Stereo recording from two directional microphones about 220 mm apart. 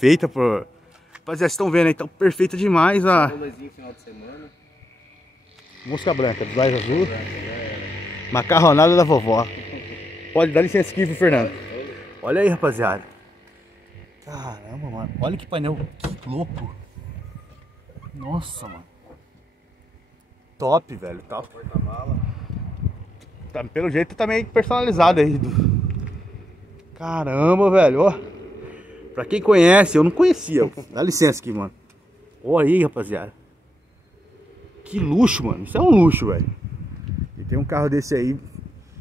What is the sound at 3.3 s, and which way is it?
A man's voice, 40° left (ahead or behind).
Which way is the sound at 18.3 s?
25° right (ahead or behind).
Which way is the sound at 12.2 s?
5° right (ahead or behind).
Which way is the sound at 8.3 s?
10° left (ahead or behind).